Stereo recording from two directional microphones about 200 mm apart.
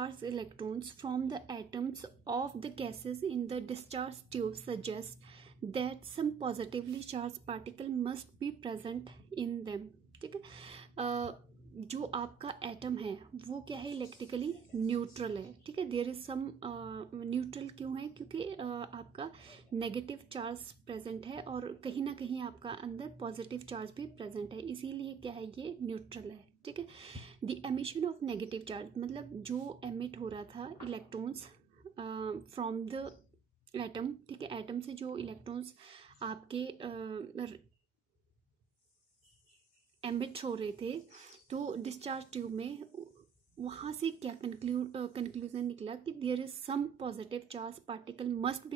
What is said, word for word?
electrons from the atoms of the gases in the discharge tube suggests that some positively charged particle must be present in them. ठीक है, जो आपका atom है वो क्या है, इलेक्ट्रिकली न्यूट्रल है. ठीक है, देयर इज सम न्यूट्रल क्यों है, क्योंकि uh, आपका नेगेटिव चार्ज प्रेजेंट है और कहीं ना कहीं आपका अंदर पॉजिटिव चार्ज भी प्रेजेंट है, इसीलिए क्या है, ये न्यूट्रल है. ठीक है, the emission of negative charge मतलब जो एमिट हो रहा था इलेक्ट्रॉन्स फ्रॉम द एटम. ठीक है, एटम से जो इलेक्ट्रॉन्स आपके एमिट uh, हो रहे थे तो डिस्चार्ज ट्यूब में, वहाँ से क्या कंक्लूड कंक्लूजन निकला कि there is some positive charge particle must be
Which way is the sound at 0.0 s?
25° right (ahead or behind).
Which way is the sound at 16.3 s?
25° right (ahead or behind).